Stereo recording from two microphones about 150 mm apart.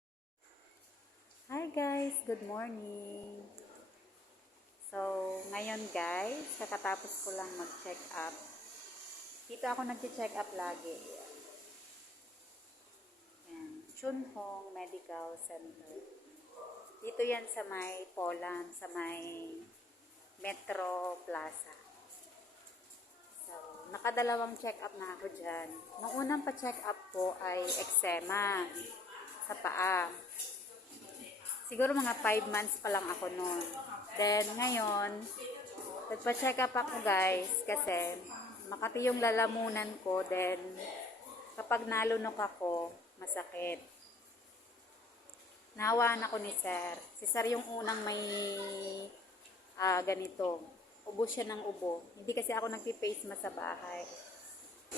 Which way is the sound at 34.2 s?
25° left (ahead or behind).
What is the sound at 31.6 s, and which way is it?
A woman's voice, 10° left (ahead or behind).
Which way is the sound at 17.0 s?
15° left (ahead or behind).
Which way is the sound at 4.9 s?
10° left (ahead or behind).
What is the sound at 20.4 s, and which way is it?
A woman's voice, 10° left (ahead or behind).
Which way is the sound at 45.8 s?
20° left (ahead or behind).